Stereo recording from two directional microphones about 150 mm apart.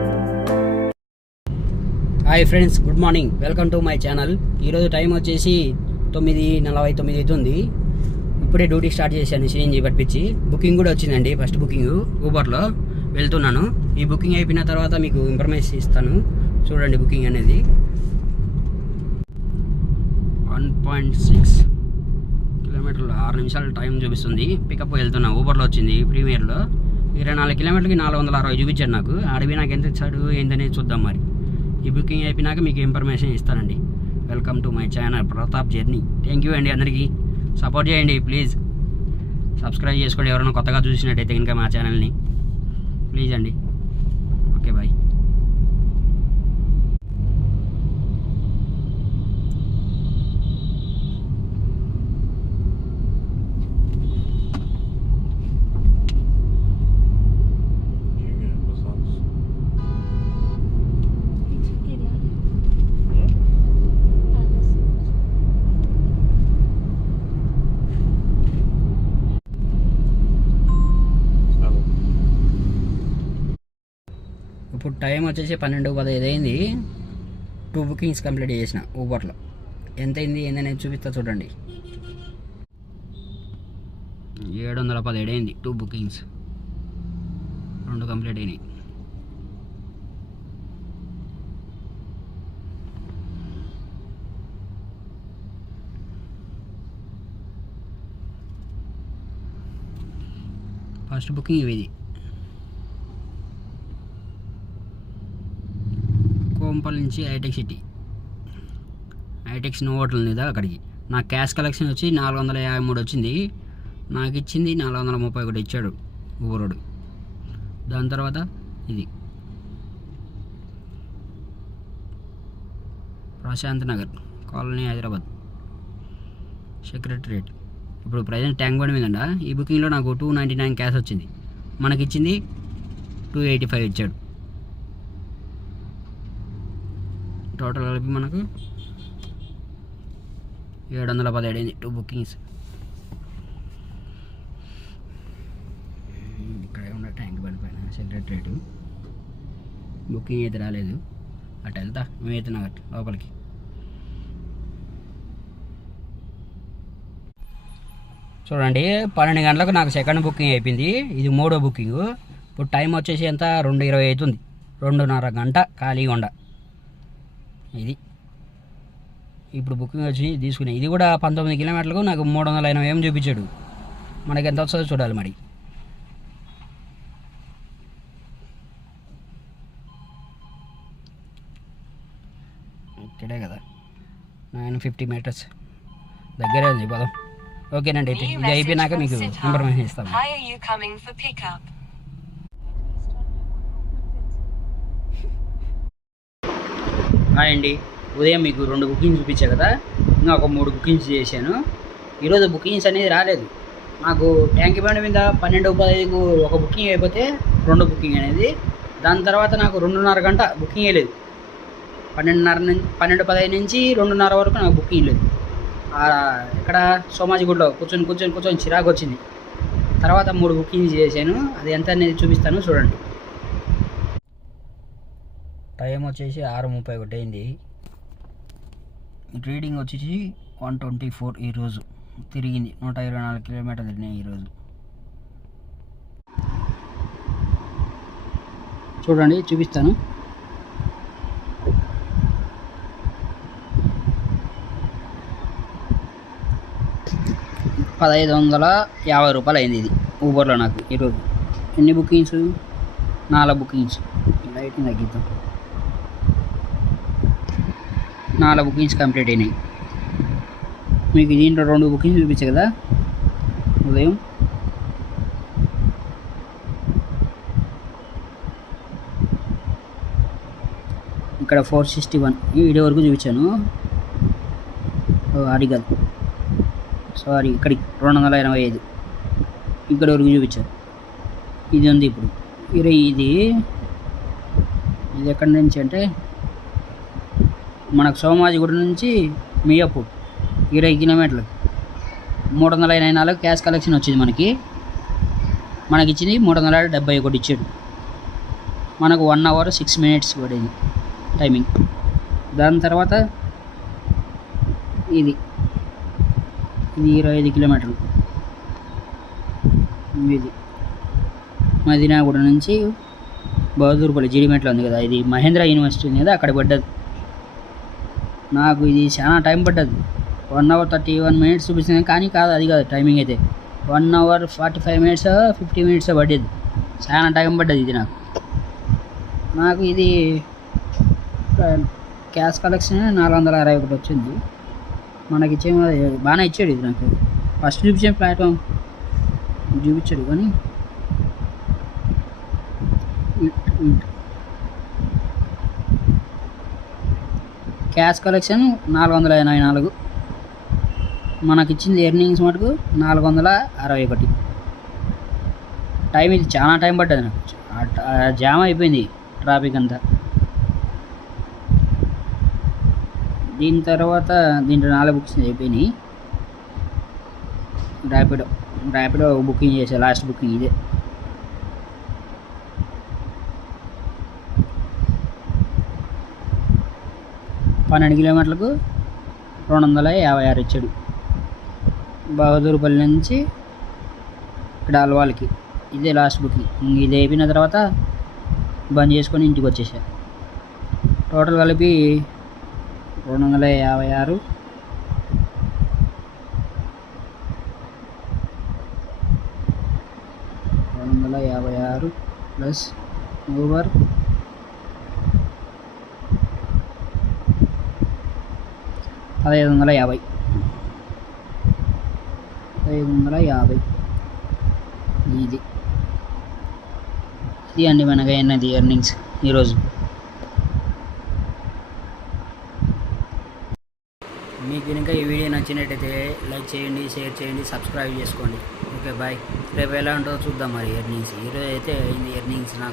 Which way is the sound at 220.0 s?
10° right (ahead or behind).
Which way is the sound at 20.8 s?
Centre (ahead or behind).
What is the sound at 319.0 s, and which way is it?
Speech, 10° left (ahead or behind).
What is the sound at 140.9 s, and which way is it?
Speech, 5° right (ahead or behind).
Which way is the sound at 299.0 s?
Centre (ahead or behind).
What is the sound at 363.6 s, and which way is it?
Speech, 5° left (ahead or behind).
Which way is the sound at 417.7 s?
5° left (ahead or behind).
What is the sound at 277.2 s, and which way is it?
Speech, 10° left (ahead or behind).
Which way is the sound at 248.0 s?
Centre (ahead or behind).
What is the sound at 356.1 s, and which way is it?
Speech, 5° left (ahead or behind).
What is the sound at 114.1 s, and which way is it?
Speech, 5° right (ahead or behind).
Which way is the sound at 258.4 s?
Centre (ahead or behind).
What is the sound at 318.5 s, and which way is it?
Speech, 10° left (ahead or behind).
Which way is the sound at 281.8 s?
5° left (ahead or behind).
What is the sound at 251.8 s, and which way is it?
Speech, 10° left (ahead or behind).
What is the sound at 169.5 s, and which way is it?
Speech, centre (ahead or behind).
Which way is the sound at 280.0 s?
5° left (ahead or behind).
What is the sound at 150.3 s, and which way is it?
Speech, 5° left (ahead or behind).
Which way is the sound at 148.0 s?
25° left (ahead or behind).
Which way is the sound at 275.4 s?
5° left (ahead or behind).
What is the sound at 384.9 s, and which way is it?
Speech, 5° left (ahead or behind).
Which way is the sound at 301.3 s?
Centre (ahead or behind).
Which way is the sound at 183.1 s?
5° right (ahead or behind).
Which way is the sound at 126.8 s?
Centre (ahead or behind).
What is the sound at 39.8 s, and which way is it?
Speech, 10° right (ahead or behind).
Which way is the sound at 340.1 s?
10° left (ahead or behind).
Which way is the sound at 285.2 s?
10° left (ahead or behind).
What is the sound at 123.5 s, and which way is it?
Speech, centre (ahead or behind).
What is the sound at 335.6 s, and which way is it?
Speech, 10° left (ahead or behind).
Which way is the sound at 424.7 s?
15° right (ahead or behind).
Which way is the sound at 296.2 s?
Centre (ahead or behind).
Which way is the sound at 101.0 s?
Centre (ahead or behind).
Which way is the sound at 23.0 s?
Centre (ahead or behind).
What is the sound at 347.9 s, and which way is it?
Speech, 5° left (ahead or behind).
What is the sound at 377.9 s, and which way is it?
Speech, 5° left (ahead or behind).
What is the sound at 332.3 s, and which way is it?
Speech, 10° left (ahead or behind).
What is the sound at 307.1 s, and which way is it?
Speech, 5° left (ahead or behind).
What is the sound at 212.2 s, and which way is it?
Speech, 5° right (ahead or behind).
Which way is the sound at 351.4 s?
5° left (ahead or behind).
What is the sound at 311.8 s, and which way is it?
Speech, centre (ahead or behind).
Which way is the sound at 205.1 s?
10° right (ahead or behind).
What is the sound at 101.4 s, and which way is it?
Speech, 5° right (ahead or behind).